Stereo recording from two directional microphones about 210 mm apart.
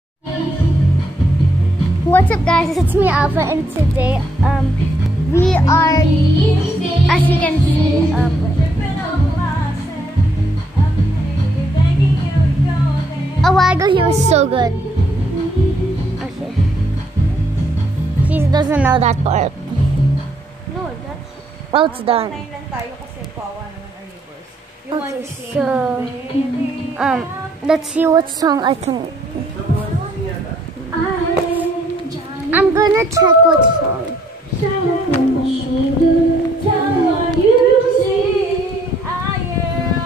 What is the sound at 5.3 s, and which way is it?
Music, 15° left (ahead or behind).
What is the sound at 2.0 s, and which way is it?
A child's voice, 10° left (ahead or behind).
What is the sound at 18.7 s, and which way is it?
A child's voice, 5° right (ahead or behind).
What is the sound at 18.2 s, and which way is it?
Music, 10° right (ahead or behind).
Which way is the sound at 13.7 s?
25° right (ahead or behind).